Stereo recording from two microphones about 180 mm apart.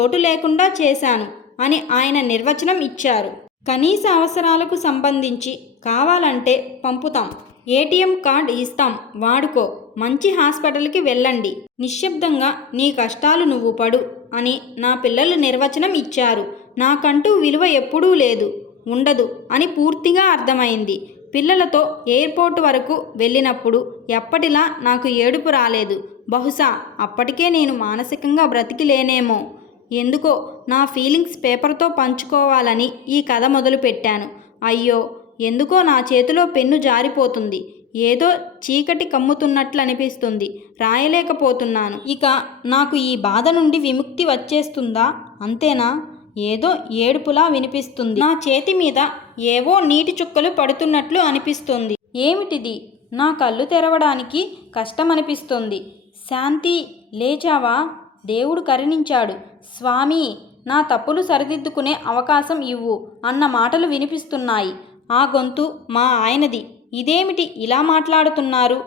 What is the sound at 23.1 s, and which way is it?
A woman's voice, 50° left (ahead or behind).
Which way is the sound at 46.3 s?
35° left (ahead or behind).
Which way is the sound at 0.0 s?
40° left (ahead or behind).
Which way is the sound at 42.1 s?
35° left (ahead or behind).